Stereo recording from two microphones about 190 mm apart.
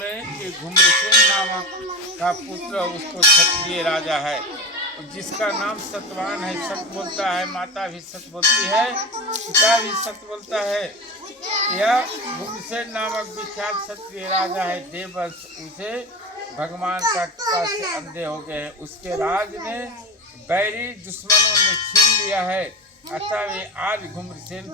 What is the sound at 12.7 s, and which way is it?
A child's voice, 5° right (ahead or behind).